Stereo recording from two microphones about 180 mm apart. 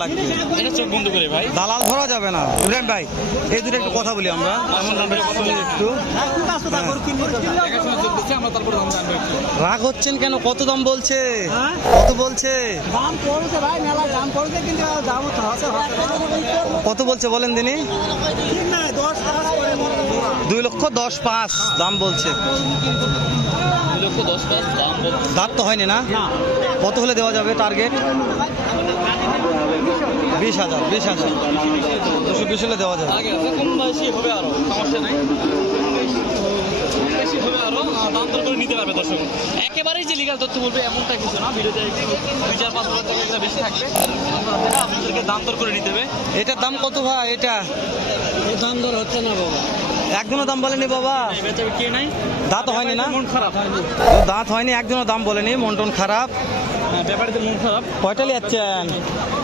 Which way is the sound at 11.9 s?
Centre (ahead or behind).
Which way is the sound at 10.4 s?
30° right (ahead or behind).